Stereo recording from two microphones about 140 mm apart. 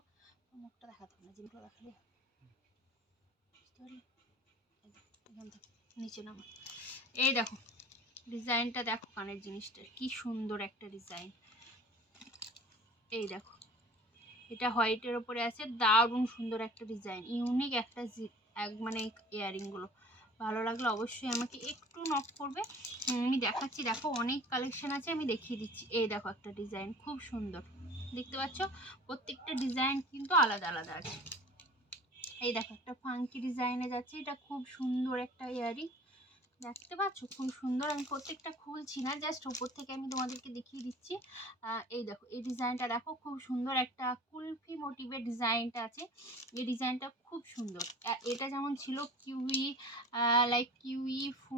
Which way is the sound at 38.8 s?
25° left (ahead or behind).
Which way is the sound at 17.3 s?
10° left (ahead or behind).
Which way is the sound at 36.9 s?
15° left (ahead or behind).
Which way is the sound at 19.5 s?
20° left (ahead or behind).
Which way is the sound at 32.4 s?
40° left (ahead or behind).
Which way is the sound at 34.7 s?
10° left (ahead or behind).